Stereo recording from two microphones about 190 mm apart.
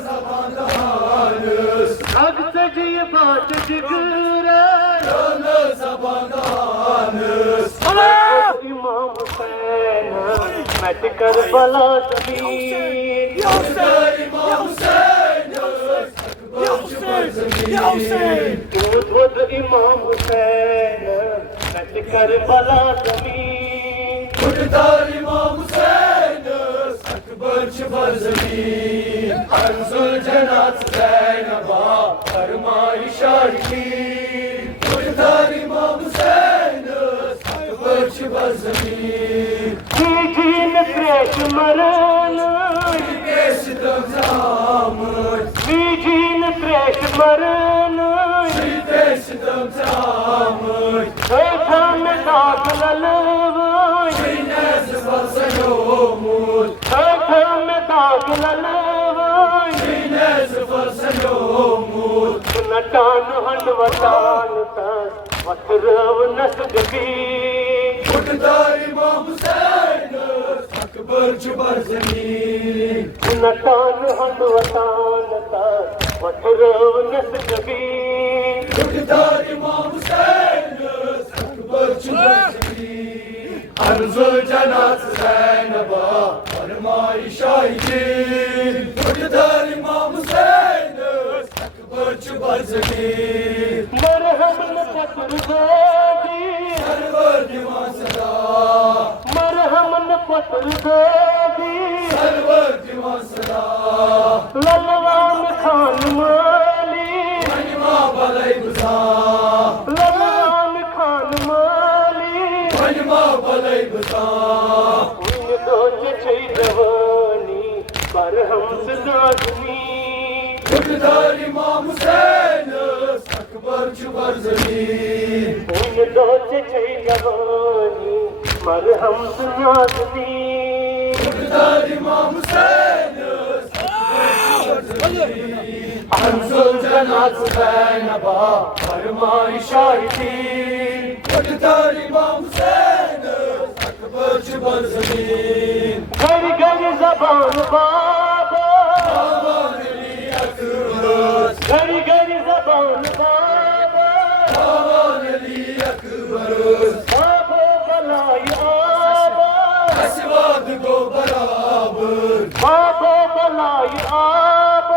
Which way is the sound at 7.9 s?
10° left (ahead or behind).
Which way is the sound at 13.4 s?
20° right (ahead or behind).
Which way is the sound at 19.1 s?
60° left (ahead or behind).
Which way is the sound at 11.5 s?
15° left (ahead or behind).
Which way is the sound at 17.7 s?
5° left (ahead or behind).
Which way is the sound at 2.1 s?
65° left (ahead or behind).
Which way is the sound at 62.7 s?
5° left (ahead or behind).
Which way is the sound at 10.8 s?
5° left (ahead or behind).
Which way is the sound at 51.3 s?
5° left (ahead or behind).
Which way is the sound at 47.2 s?
5° left (ahead or behind).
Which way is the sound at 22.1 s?
40° left (ahead or behind).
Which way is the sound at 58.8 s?
5° left (ahead or behind).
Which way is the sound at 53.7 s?
5° left (ahead or behind).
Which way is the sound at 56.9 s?
5° left (ahead or behind).